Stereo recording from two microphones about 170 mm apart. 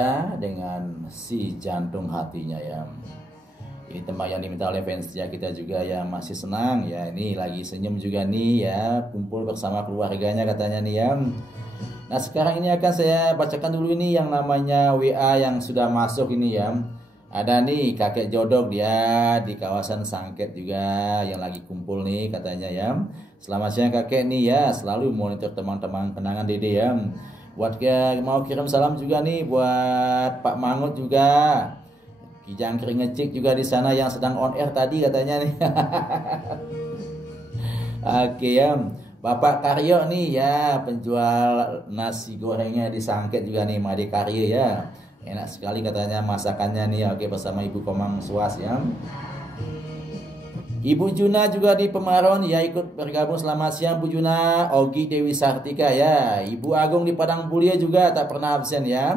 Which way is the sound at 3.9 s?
10° right (ahead or behind).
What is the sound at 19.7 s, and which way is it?
Speech, 5° right (ahead or behind).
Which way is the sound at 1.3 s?
15° right (ahead or behind).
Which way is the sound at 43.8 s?
10° right (ahead or behind).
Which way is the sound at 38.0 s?
10° right (ahead or behind).